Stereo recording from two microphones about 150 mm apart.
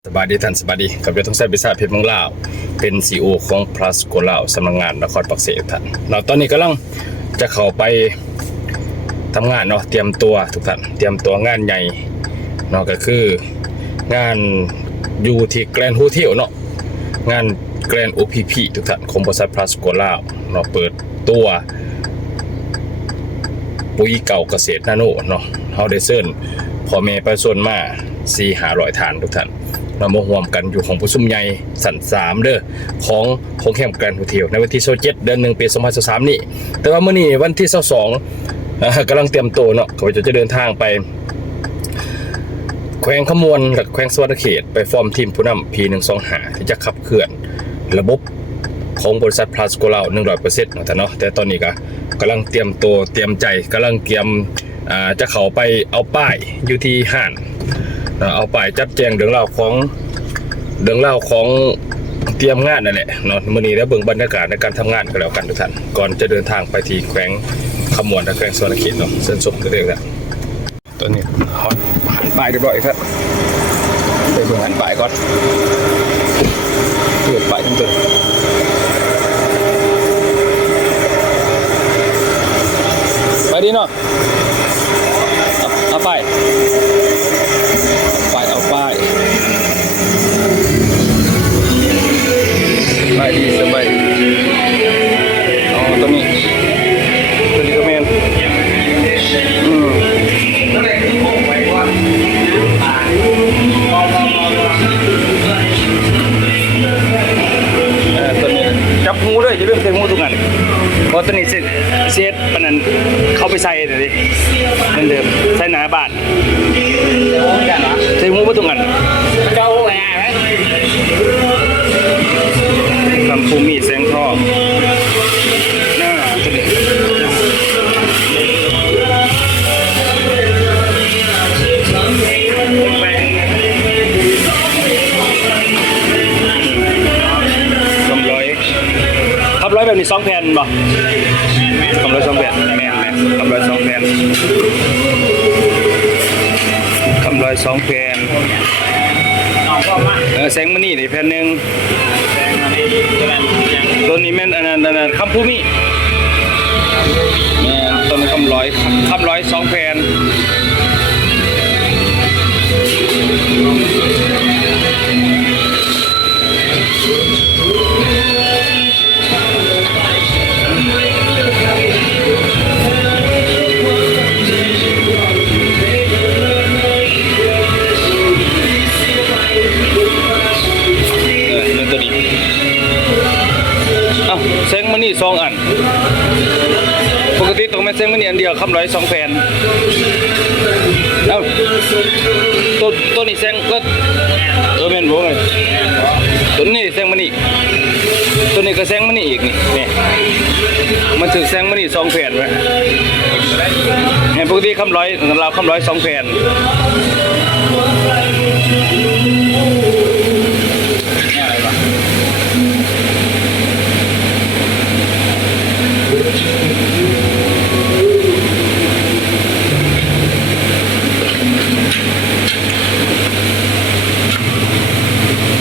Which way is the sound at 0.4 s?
15° left (ahead or behind).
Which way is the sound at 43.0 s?
15° left (ahead or behind).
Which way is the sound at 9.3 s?
20° left (ahead or behind).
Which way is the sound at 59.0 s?
10° left (ahead or behind).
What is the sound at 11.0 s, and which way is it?
Speech, 5° left (ahead or behind).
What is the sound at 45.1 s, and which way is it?
Speech, 15° left (ahead or behind).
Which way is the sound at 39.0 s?
20° left (ahead or behind).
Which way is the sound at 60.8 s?
15° left (ahead or behind).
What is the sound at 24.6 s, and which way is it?
Speech, 20° left (ahead or behind).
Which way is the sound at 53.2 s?
20° left (ahead or behind).